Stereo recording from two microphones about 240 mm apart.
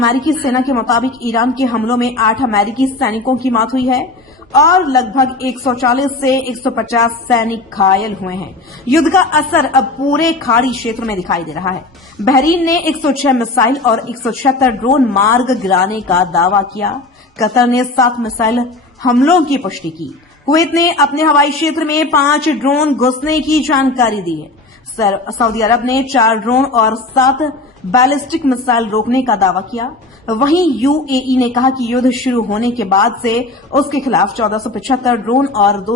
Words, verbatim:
अमेरिकी सेना के मुताबिक ईरान के हमलों में आठ अमेरिकी सैनिकों की मौत हुई है और लगभग एक सौ चालीस से एक सौ पचास सैनिक घायल हुए हैं। युद्ध का असर अब पूरे खाड़ी क्षेत्र में दिखाई दे रहा है। बहरीन ने एक सौ छह मिसाइल और एक सौ छिहत्तर ड्रोन मार्ग गिराने का दावा किया। कतर ने सात मिसाइल हमलों की पुष्टि की। कुवैत ने अपने हवाई क्षेत्र में पांच ड्रोन घुसने की जानकारी दी है। सऊदी अरब ने चार ड्रोन और सात बैलिस्टिक मिसाइल रोकने का दावा किया। वहीं यूएई ने कहा कि युद्ध शुरू होने के बाद से उसके खिलाफ चौदह सौ पचहत्तर ड्रोन और दो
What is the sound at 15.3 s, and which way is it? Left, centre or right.
A woman's voice, centre.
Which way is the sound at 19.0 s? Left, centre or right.
Centre.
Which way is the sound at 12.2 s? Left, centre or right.
Centre.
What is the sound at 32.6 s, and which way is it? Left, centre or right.
A woman's voice, centre.